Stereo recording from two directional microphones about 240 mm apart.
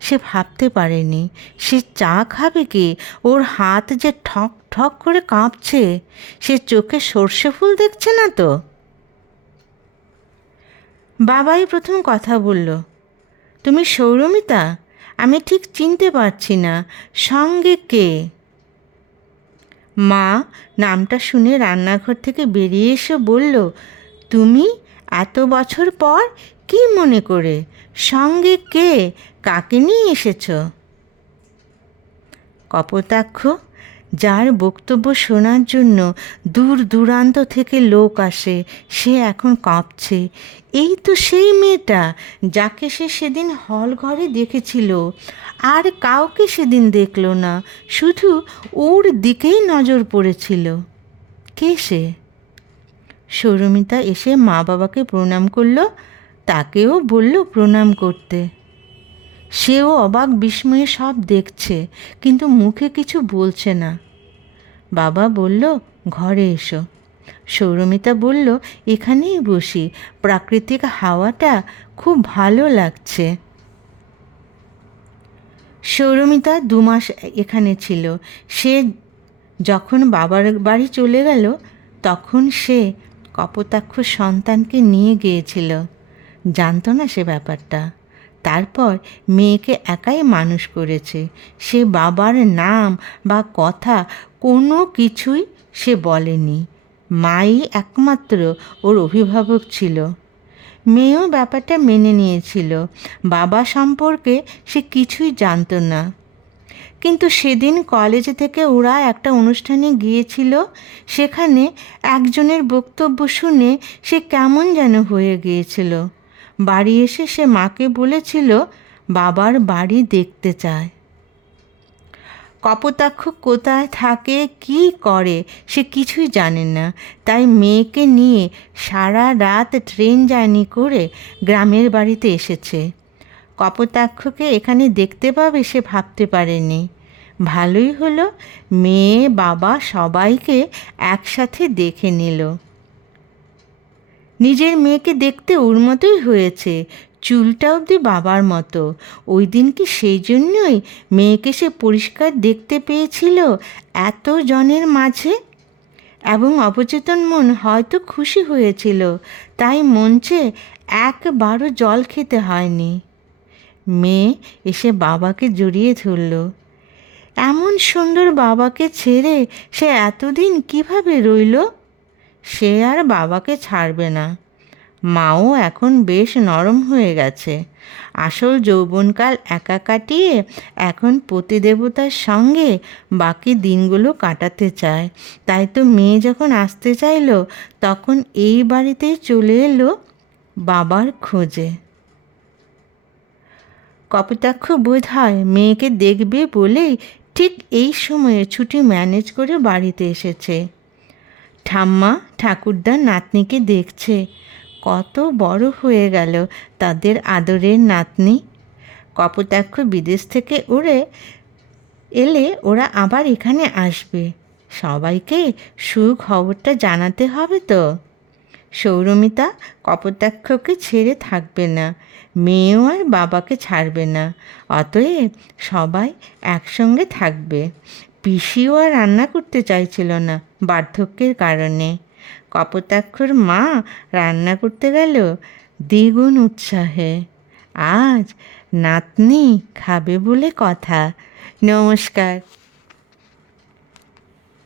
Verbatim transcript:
সে ভাবতে পারেনি সে চা খাবে কি, ওর হাত যে ঠক ঠক করে কাঁপছে, সে চোখে সর্ষে ফুল দেখছে না তো। বাবাই প্রথম কথা বলল, তুমি সৌরমিতা? আমি ঠিক চিনতে পারছি না, সঙ্গে কে? মা নামটা শুনে রান্নাঘর থেকে বেরিয়ে এসে বলল, তুমি এত বছর পর কি মনে করে, সঙ্গে কে, কাকে নিয়ে এসেছ? কপোতাক্ষ, যার বক্তব্য শোনার জন্য দূর দূরান্ত থেকে লোক আসে, সে এখন কাঁপছে। এই তো সেই মেয়েটা যাকে সে সেদিন হল ঘরে দেখেছিল, আর কাউকে সেদিন দেখল না, শুধু ওর দিকেই নজর পড়েছিল। কে সে? সৌরমিতা এসে মা বাবাকে প্রণাম করল, তাকেও বলল প্রণাম করতে। সেও অবাক বিস্ময়ে সব দেখছে, কিন্তু মুখে কিছু বলছে না। বাবা বলল, ঘরে এসো। সৌরমিতা বলল, এখানেই বসি, প্রাকৃতিক হাওয়াটা খুব ভালো লাগছে। সৌরমিতা দু মাস এখানে ছিল। সে যখন বাবার বাড়ি চলে গেল, তখন সে কপোতাক্ষ সন্তানকে নিয়ে গিয়েছিল। জানত না সে ব্যাপারটা। তারপর মেয়েকে একাই মানুষ করেছে। সে বাবার নাম বা কথা কোনো কিছুই সে বলেনি। মাই একমাত্র ওর অভিভাবক ছিল। মেয়েও ব্যাপারটা মেনে নিয়েছিল। বাবা সম্পর্কে সে কিছুই জানত না। কিন্তু সেদিন কলেজ থেকে ওরা একটা অনুষ্ঠানে গিয়েছিল। সেখানে একজনের বক্তব্য শুনে সে কেমন যেন হয়ে গিয়েছিল। বাড়ি এসে সে মাকে বলেছিল বাবার বাড়ি দেখতে চায়। কপোতাক্ষ কোথায় থাকে, কি করে, সে কিছুই জানে না। তাই মেয়েকে নিয়ে সারা রাত ট্রেন জার্নি করে গ্রামের বাড়িতে এসেছে। কপোতাক্ষকে এখানে দেখতে পাবে সে ভাবতে পারেনি। ভালোই হলো, মেয়ে বাবা সবাইকে একসাথে দেখে নিল। নিজের মেয়েকে দেখতে ওর মতোই হয়েছে, চুলটা অবধি বাবার মতো। ওই দিন কি সেই জন্যই মেয়েকে সে পরিষ্কার দেখতে পেয়েছিল এত জনের মাঝে? এবং অবচেতন মন হয়তো খুশি হয়েছিল, তাই মঞ্চে একবারও জল খেতে হয়নি। মেয়ে এসে বাবাকে জড়িয়ে ধরল। এমন সুন্দর বাবাকে ছেড়ে সে এতদিন কিভাবে রইল? সে আর বাবাকে ছাড়বে না। মাও এখন বেশ নরম হয়ে গেছে। আসল যৌবনকাল একা কাটিয়ে এখন পতিদেবতার সঙ্গে বাকি দিনগুলো কাটাতে চায়। তাই তো মেয়ে যখন আসতে চাইল, তখন এই বাড়িতেই চলে এলো বাবার খোঁজে। কপোতাক্ষ বোধ হয় মেয়েকে দেখবে বলেই ঠিক এই সময়ে ছুটি ম্যানেজ করে বাড়িতে এসেছে। ঠাম্মা ঠাকুরদার নাতনিকে দেখছে। কত বড় হয়ে গেল তাদের আদরের নাতনি। কপোতাক্ষ বিদেশ থেকে ওরে এলে ওরা আবার এখানে আসবে। সবাইকে সুখবরটা জানাতে হবে তো। সৌরমিতা কপোতাক্ষকে ছেড়ে থাকবে না, মেয়েও আর বাবাকে ছাড়বে না। অতএব সবাই একসঙ্গে থাকবে। পিসিও আর রান্না করতে চাইছিল না বার্ধক্যের কারণে। কপোতাক্ষর মা রান্না করতে গেল দ্বিগুণ উৎসাহে। আজ নাতনি খাবে বলে কথা। নমস্কার।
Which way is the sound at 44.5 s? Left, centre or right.
Right.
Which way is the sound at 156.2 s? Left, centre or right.
Right.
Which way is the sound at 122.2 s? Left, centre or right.
Right.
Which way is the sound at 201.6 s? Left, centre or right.
Right.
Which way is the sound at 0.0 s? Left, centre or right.
Right.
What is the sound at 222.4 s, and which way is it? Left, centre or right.
A woman's voice, right.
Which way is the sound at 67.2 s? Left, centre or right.
Right.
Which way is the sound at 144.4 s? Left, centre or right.
Right.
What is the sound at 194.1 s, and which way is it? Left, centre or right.
Speech, right.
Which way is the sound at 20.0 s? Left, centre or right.
Right.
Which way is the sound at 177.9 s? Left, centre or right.
Right.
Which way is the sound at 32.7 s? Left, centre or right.
Right.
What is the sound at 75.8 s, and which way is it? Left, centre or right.
Speech, right.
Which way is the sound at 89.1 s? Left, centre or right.
Right.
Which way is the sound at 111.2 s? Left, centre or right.
Right.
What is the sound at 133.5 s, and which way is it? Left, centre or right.
A woman's voice, right.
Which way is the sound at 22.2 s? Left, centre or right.
Right.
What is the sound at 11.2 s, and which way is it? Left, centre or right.
A woman's voice, right.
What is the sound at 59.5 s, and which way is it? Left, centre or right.
Speech, right.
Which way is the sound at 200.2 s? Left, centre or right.
Right.